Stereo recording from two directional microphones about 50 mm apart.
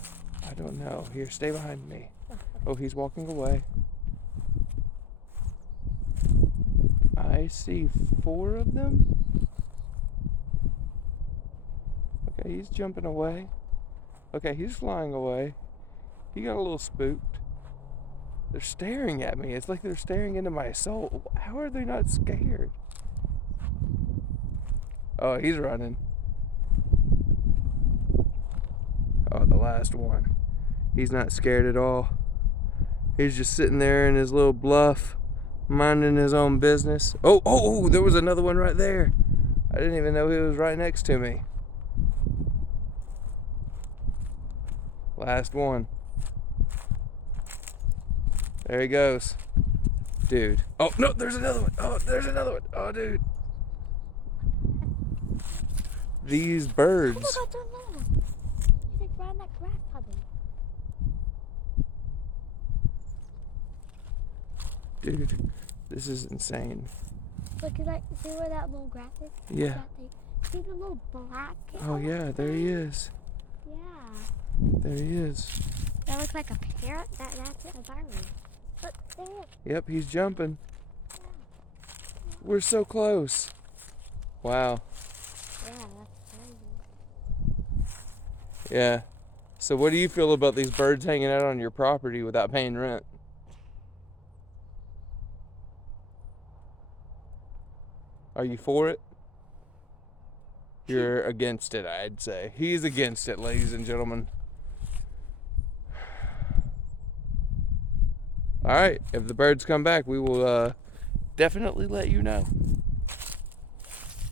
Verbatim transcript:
I don't know. Here, stay behind me. Oh, he's walking away. I see four of them. Okay, he's jumping away. Okay, he's flying away. He got a little spooked. They're staring at me. It's like they're staring into my soul. How are they not scared? Oh, he's running. Oh, the last one. He's not scared at all. He's just sitting there in his little bluff, minding his own business. Oh, oh, oh, there was another one right there. I didn't even know he was right next to me. Last one. There he goes. Dude. Oh, no, there's another one. Oh, there's another one. Oh, dude. These birds. Oh, there's another one. He's like around that grass puddle. Dude, this is insane. Look at that. See where that little grass is? Yeah. See the little black? Oh, yeah, there he is. Yeah. There he is. That looks like a parrot. That, that's a bird. Look, there. Yep, he's jumping. Yeah. Yeah. We're so close. Wow. Yeah, that's crazy. Yeah. So what do you feel about these birds hanging out on your property without paying rent? Are you for it? You're against it, I'd say. He's against it, ladies and gentlemen. All right, if the birds come back, we will uh, definitely let you know.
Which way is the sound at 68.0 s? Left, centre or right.
Right.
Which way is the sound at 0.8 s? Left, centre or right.
Left.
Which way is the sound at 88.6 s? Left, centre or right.
Left.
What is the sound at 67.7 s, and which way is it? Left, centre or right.
Speech, right.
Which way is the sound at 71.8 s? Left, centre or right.
Left.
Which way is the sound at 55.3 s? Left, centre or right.
Right.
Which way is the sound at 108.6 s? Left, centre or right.
Left.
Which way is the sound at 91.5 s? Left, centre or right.
Left.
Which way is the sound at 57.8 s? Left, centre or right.
Right.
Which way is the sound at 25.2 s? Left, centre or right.
Left.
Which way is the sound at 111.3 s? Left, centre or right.
Right.